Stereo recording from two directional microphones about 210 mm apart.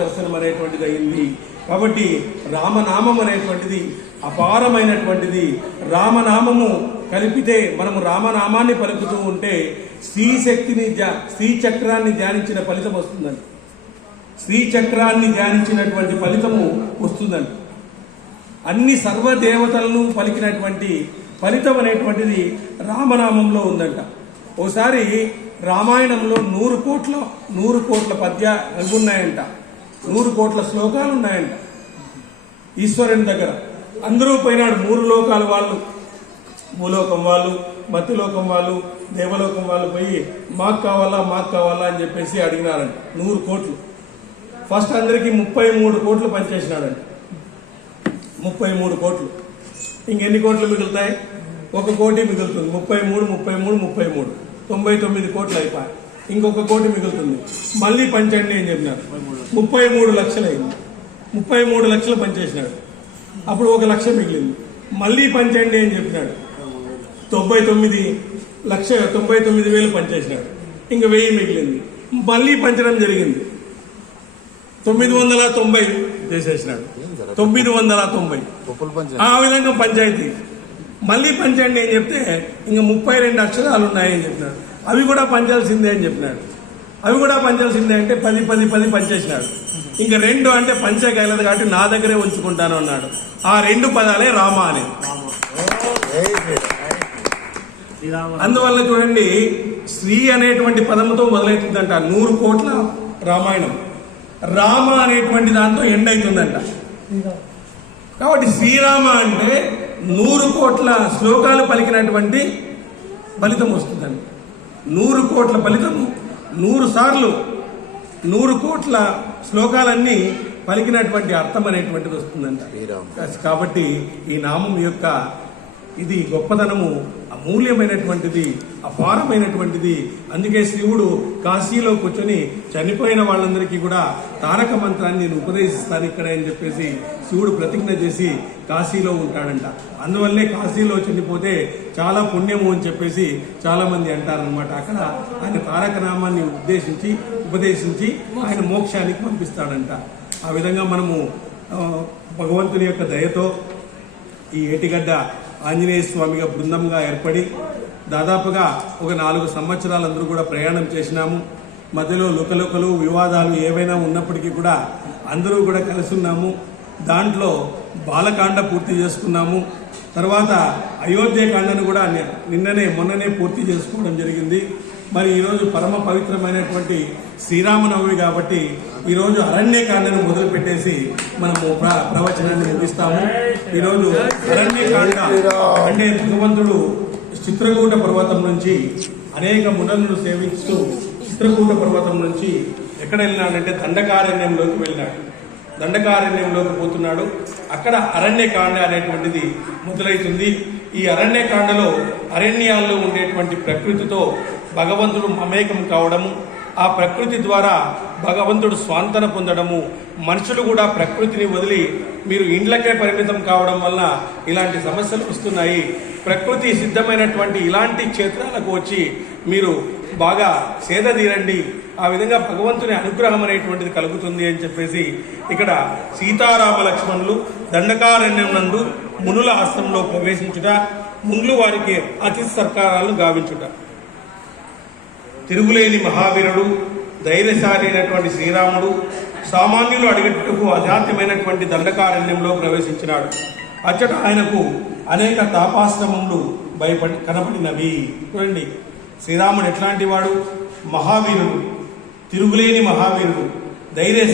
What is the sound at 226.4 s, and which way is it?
A man's voice, 25° right (ahead or behind).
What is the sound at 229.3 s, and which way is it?
A man's voice, 35° right (ahead or behind).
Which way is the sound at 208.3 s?
20° right (ahead or behind).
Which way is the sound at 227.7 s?
35° right (ahead or behind).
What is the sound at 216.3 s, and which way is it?
A man's voice, 20° right (ahead or behind).